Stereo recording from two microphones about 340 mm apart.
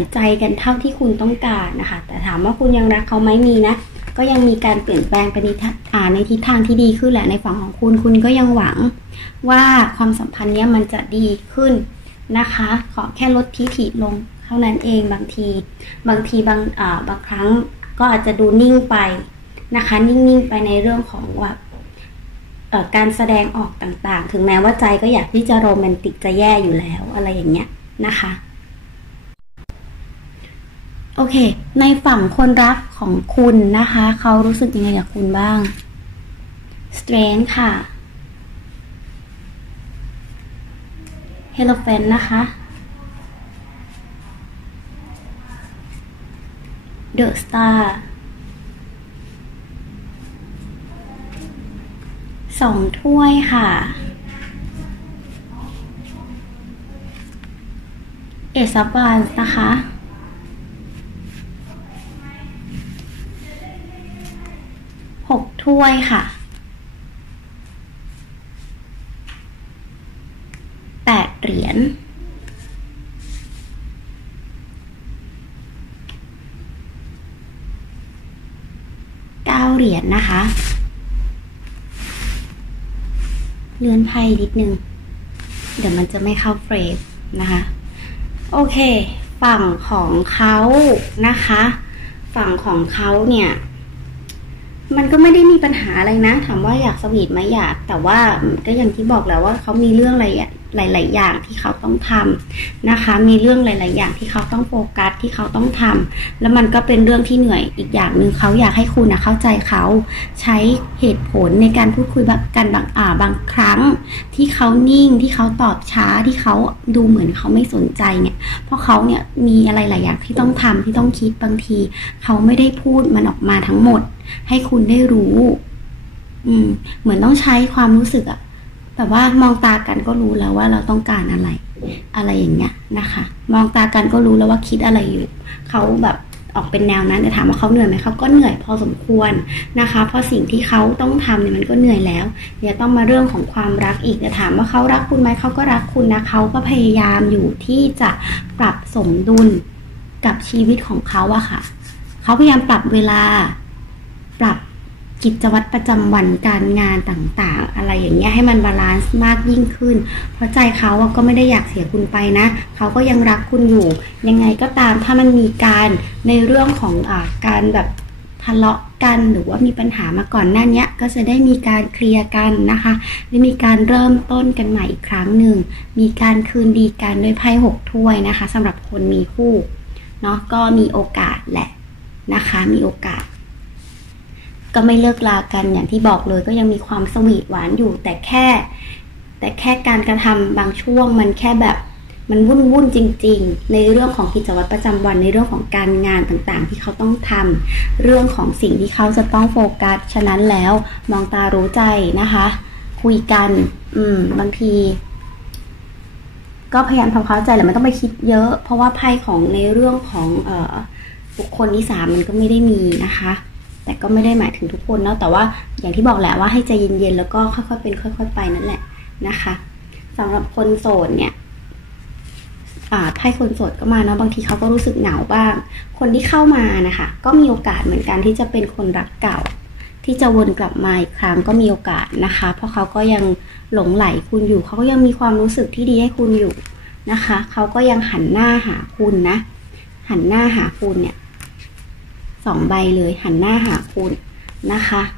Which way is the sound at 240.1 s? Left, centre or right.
Centre.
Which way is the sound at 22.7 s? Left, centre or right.
Centre.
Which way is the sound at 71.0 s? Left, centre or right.
Centre.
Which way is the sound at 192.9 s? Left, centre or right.
Left.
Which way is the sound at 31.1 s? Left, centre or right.
Centre.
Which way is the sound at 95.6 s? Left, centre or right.
Left.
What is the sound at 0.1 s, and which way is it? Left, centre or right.
Speech, centre.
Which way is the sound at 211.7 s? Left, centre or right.
Centre.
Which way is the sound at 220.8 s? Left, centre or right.
Left.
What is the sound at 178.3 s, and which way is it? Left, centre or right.
Speech, centre.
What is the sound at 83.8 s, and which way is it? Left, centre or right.
A woman's voice, centre.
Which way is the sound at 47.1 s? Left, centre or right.
Centre.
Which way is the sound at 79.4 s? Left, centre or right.
Centre.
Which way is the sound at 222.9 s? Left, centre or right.
Centre.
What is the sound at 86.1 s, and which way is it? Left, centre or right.
A woman's voice, centre.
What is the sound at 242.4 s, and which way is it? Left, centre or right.
Speech, centre.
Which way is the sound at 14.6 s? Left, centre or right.
Centre.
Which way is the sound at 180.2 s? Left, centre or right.
Centre.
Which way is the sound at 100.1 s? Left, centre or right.
Centre.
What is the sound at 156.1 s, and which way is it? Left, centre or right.
A woman's voice, centre.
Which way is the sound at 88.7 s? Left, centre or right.
Centre.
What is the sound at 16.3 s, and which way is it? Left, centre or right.
A woman's voice, left.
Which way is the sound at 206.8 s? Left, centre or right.
Centre.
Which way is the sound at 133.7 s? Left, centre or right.
Centre.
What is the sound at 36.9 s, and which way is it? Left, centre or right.
Speech, centre.